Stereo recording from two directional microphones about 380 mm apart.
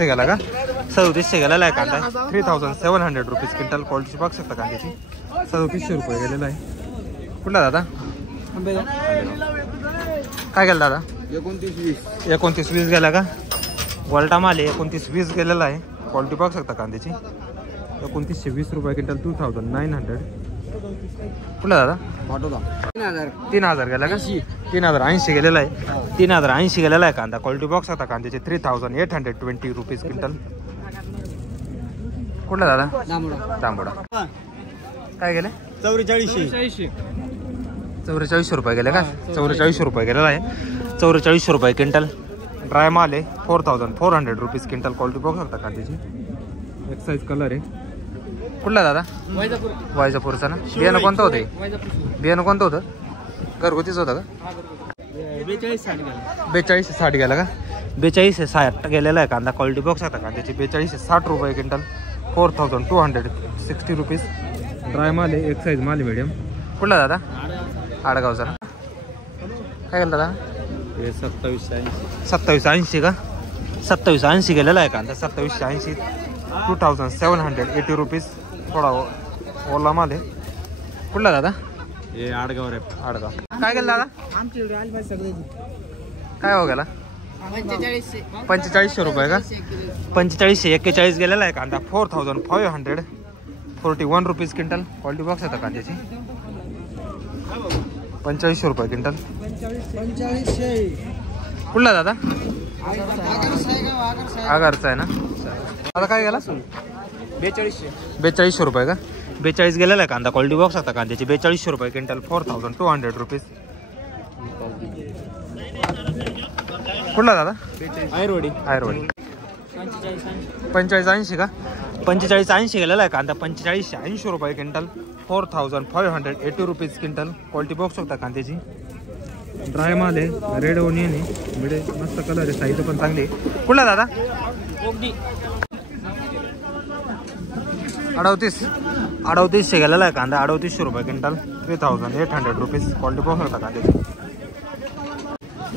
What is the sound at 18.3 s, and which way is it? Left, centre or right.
A man's voice, centre.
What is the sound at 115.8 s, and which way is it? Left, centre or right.
Chop, centre.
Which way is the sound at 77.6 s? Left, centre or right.
Left.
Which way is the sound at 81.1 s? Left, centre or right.
Centre.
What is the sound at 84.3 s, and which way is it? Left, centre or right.
Speech, right.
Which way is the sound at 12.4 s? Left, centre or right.
Centre.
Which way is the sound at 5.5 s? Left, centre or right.
Centre.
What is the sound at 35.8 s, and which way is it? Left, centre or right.
A man's voice, centre.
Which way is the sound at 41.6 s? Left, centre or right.
Centre.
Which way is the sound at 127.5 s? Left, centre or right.
Centre.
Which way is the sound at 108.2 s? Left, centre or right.
Centre.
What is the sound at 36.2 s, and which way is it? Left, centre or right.
A man's voice, centre.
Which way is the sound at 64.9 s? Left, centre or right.
Centre.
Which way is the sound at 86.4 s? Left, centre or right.
Centre.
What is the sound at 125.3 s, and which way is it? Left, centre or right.
Speech, centre.